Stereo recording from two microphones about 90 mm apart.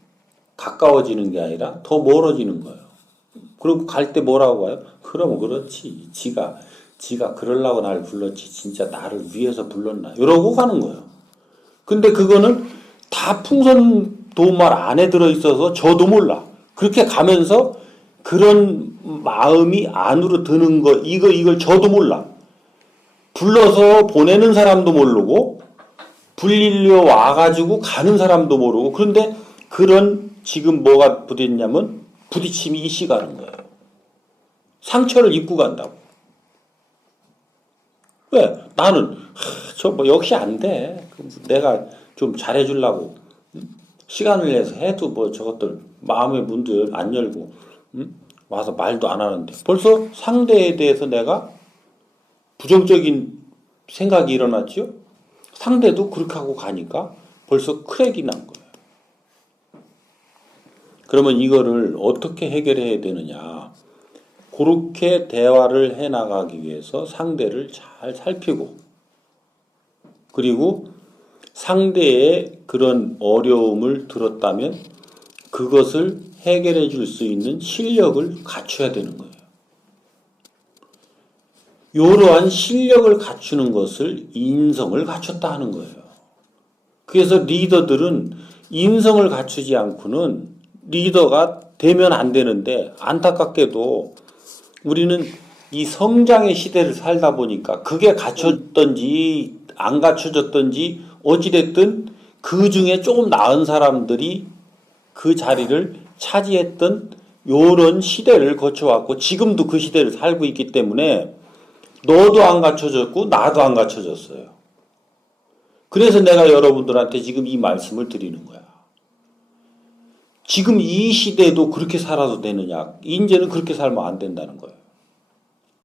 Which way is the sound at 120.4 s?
Centre (ahead or behind).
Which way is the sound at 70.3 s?
5° left (ahead or behind).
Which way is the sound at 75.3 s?
5° left (ahead or behind).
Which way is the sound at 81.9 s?
5° left (ahead or behind).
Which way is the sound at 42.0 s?
5° left (ahead or behind).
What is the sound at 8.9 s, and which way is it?
A man's voice, 15° left (ahead or behind).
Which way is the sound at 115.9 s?
Centre (ahead or behind).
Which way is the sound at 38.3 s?
5° left (ahead or behind).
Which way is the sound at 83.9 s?
5° left (ahead or behind).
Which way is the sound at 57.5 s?
5° left (ahead or behind).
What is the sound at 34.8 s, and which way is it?
A man's voice, 5° left (ahead or behind).